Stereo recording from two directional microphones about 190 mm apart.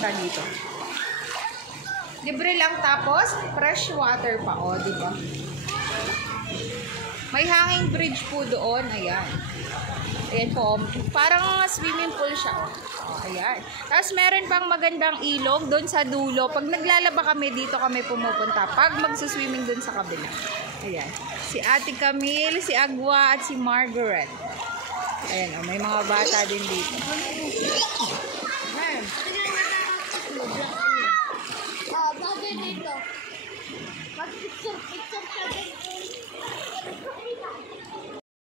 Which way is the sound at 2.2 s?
15° right (ahead or behind).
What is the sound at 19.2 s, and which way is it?
Speech, 25° right (ahead or behind).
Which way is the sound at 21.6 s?
35° right (ahead or behind).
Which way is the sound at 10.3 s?
25° right (ahead or behind).